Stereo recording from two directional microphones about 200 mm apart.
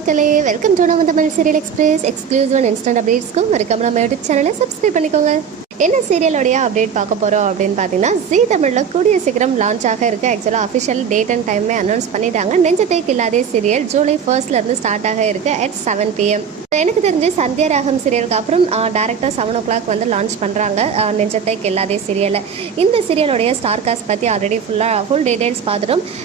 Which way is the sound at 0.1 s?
40° right (ahead or behind).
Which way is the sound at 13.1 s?
35° right (ahead or behind).